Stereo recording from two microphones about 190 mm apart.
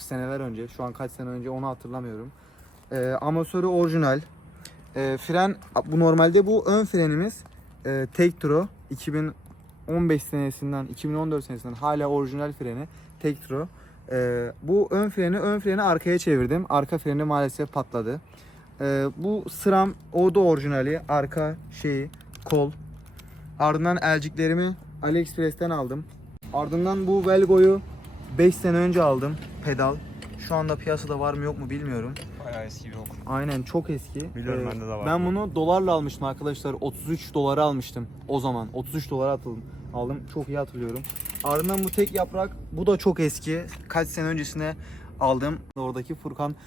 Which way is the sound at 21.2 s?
15° left (ahead or behind).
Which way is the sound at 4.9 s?
5° right (ahead or behind).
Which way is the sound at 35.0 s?
Centre (ahead or behind).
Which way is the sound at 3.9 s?
15° left (ahead or behind).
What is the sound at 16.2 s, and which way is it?
Speech, centre (ahead or behind).